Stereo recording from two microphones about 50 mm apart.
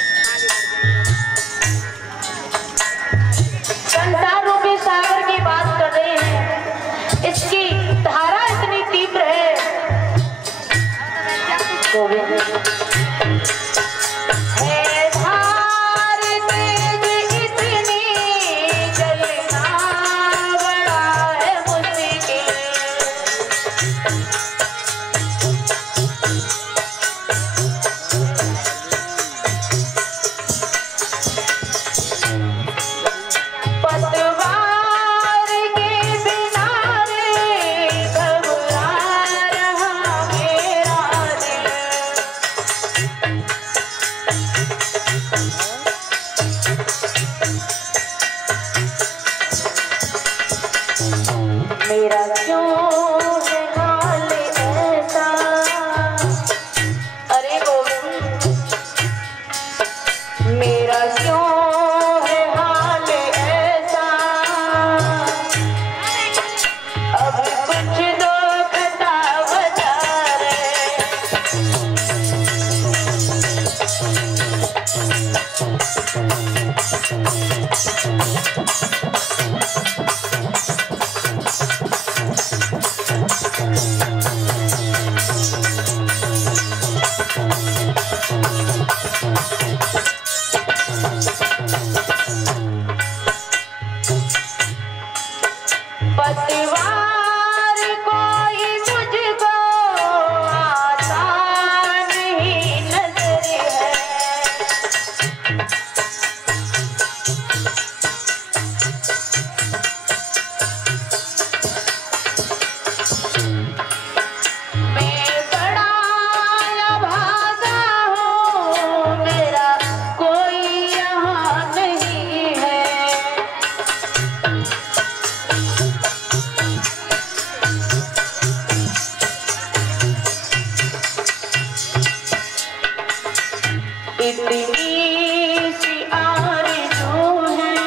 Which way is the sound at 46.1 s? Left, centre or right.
Centre.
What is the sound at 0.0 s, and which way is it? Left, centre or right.
Music, centre.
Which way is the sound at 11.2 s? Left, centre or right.
Centre.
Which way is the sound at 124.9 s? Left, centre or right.
Centre.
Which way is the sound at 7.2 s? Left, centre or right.
Centre.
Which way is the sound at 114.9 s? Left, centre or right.
Centre.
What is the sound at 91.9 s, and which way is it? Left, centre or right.
Music, centre.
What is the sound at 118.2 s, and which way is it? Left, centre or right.
Music, centre.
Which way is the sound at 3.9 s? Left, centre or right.
Centre.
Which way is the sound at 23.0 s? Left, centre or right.
Centre.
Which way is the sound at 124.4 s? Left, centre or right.
Centre.